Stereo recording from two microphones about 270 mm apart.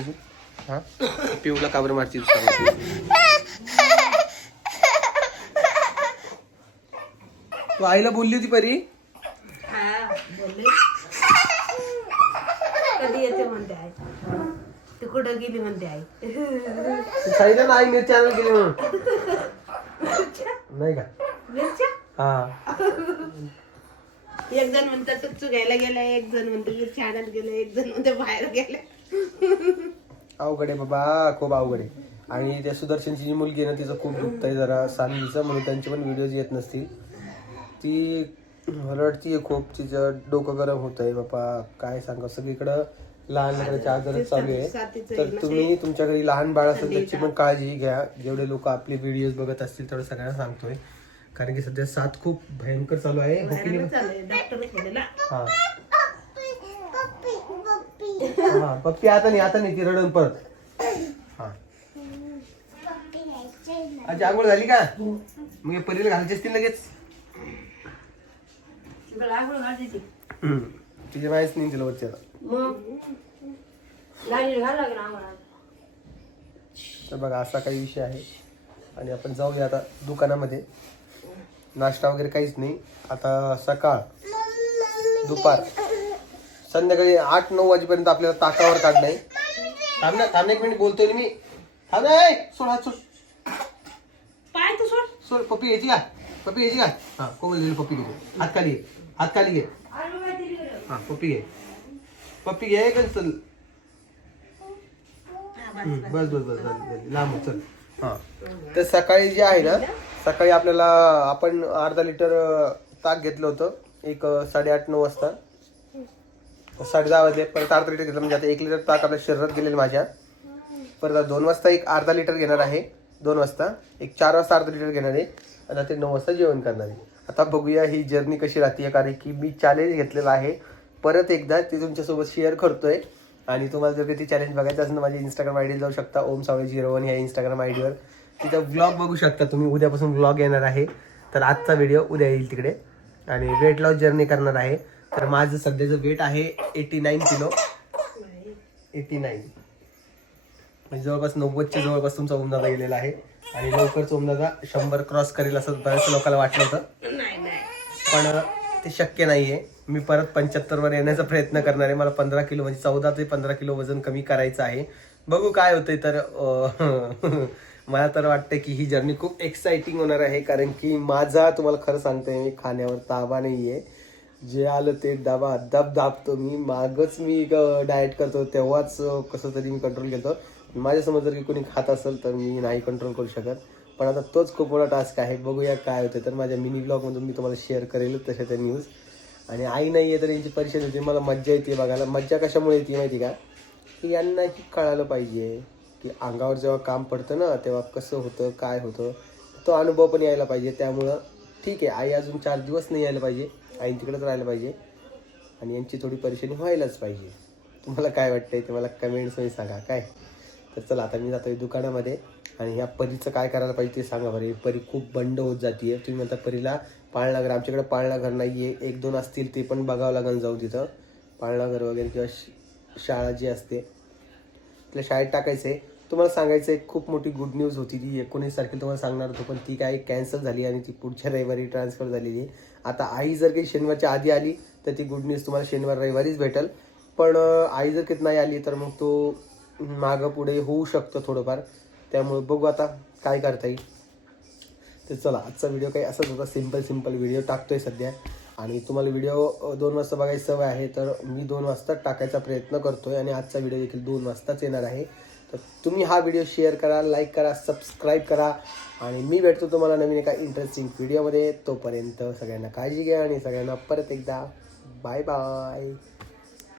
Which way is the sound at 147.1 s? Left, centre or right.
Left.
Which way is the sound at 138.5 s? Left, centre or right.
Centre.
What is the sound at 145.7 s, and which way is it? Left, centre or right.
Speech, left.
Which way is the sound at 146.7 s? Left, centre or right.
Centre.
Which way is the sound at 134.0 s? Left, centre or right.
Centre.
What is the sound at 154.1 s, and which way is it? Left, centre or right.
Speech, centre.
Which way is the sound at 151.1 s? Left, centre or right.
Centre.